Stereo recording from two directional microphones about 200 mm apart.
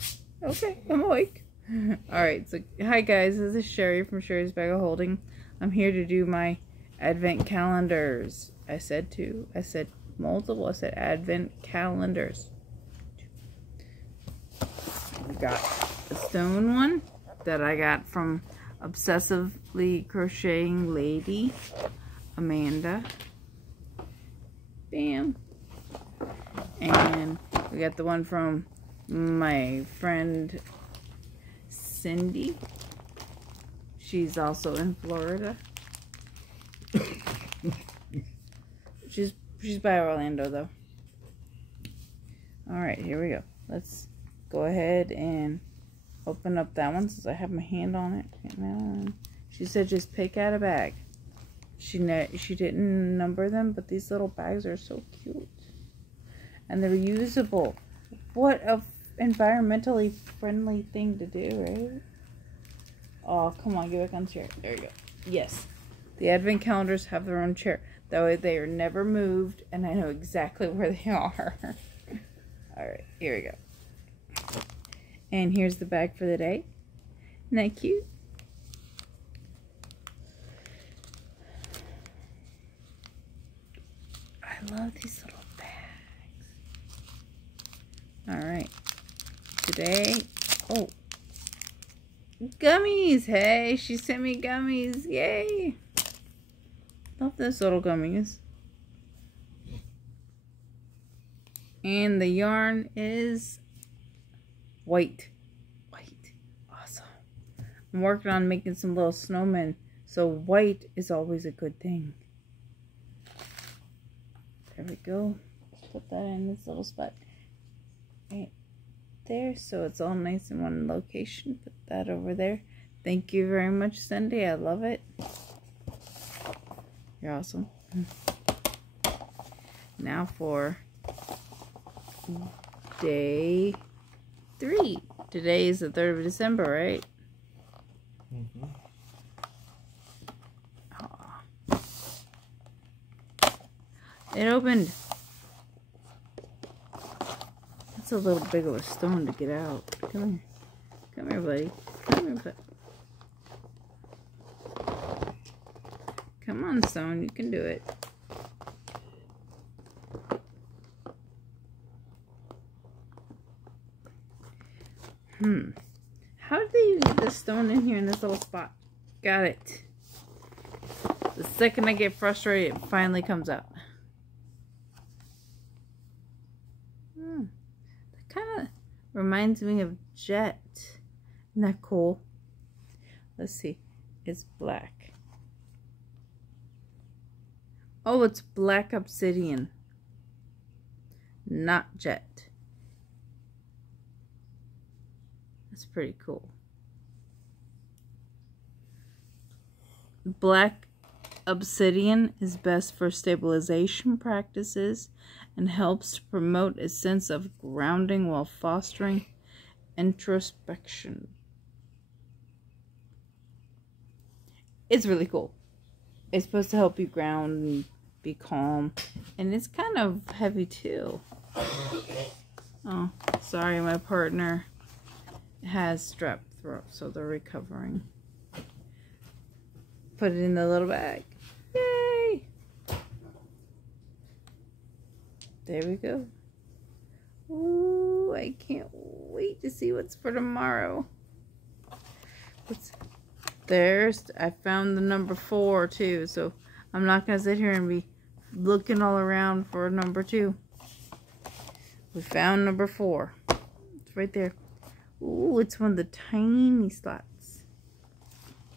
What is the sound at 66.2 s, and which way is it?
Speech, 10° right (ahead or behind).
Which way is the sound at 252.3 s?
Centre (ahead or behind).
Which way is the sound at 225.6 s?
5° right (ahead or behind).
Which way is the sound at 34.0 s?
5° right (ahead or behind).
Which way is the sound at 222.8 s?
10° left (ahead or behind).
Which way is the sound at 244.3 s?
5° right (ahead or behind).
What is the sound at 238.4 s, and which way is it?
Speech, 15° left (ahead or behind).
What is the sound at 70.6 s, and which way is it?
Speech, 5° right (ahead or behind).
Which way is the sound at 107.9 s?
5° right (ahead or behind).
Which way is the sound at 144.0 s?
Centre (ahead or behind).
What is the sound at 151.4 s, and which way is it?
Speech, 5° left (ahead or behind).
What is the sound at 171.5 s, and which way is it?
A woman's voice, 5° left (ahead or behind).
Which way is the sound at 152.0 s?
Centre (ahead or behind).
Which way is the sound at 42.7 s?
10° right (ahead or behind).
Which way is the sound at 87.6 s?
25° right (ahead or behind).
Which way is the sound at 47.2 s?
10° right (ahead or behind).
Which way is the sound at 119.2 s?
10° right (ahead or behind).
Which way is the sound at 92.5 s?
Centre (ahead or behind).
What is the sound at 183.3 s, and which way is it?
Speech, 5° right (ahead or behind).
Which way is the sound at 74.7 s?
Centre (ahead or behind).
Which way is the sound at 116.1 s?
20° right (ahead or behind).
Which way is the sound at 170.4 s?
5° right (ahead or behind).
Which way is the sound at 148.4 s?
5° left (ahead or behind).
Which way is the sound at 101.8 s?
Centre (ahead or behind).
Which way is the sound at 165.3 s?
10° right (ahead or behind).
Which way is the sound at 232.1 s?
5° right (ahead or behind).